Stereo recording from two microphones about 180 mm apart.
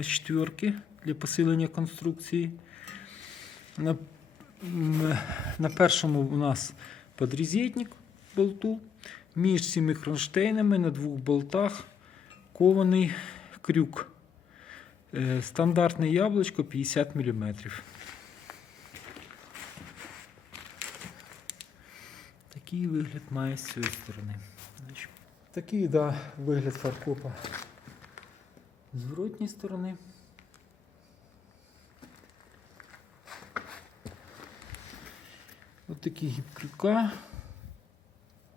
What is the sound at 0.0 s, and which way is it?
Speech, 5° left (ahead or behind).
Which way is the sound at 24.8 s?
10° right (ahead or behind).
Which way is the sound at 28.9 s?
5° right (ahead or behind).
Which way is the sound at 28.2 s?
40° left (ahead or behind).